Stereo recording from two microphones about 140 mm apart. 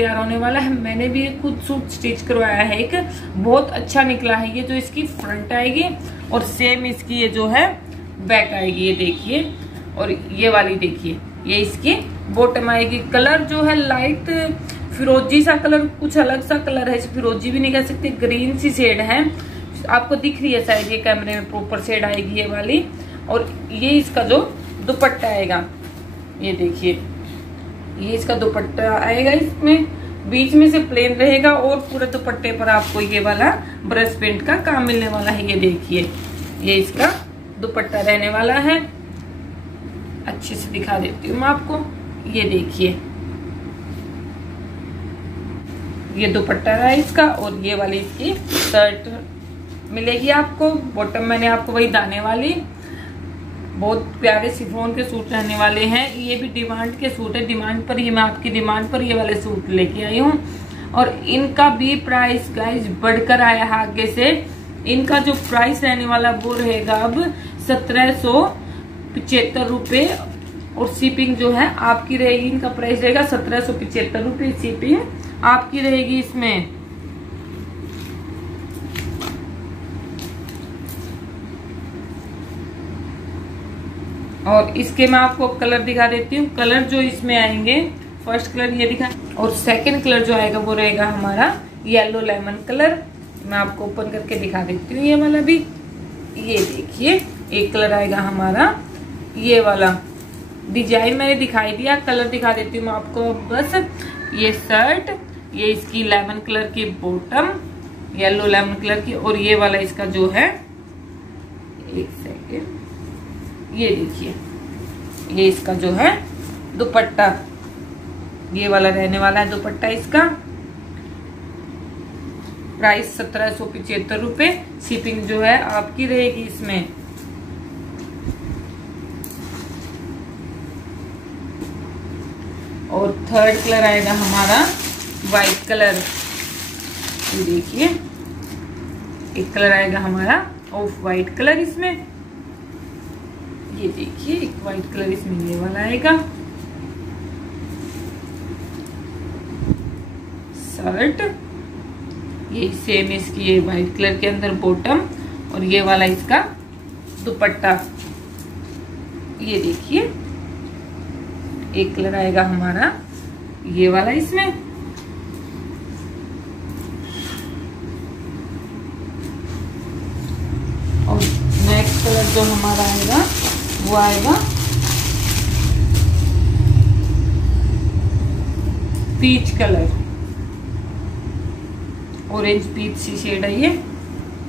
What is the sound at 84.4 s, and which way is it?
A woman's voice, 5° right (ahead or behind).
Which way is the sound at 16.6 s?
5° right (ahead or behind).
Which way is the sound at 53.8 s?
5° right (ahead or behind).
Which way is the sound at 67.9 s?
5° right (ahead or behind).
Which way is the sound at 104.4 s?
5° left (ahead or behind).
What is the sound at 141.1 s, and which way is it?
A woman's voice, centre (ahead or behind).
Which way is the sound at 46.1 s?
5° right (ahead or behind).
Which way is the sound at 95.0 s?
Centre (ahead or behind).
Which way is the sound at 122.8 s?
5° right (ahead or behind).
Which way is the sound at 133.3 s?
5° left (ahead or behind).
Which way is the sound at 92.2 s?
15° right (ahead or behind).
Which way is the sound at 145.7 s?
5° right (ahead or behind).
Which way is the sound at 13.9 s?
10° right (ahead or behind).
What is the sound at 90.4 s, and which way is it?
A woman's voice, 20° right (ahead or behind).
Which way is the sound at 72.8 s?
10° right (ahead or behind).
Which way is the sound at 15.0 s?
15° left (ahead or behind).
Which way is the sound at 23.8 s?
10° right (ahead or behind).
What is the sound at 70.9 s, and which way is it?
A woman's voice, 15° right (ahead or behind).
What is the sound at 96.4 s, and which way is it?
A woman's voice, 15° right (ahead or behind).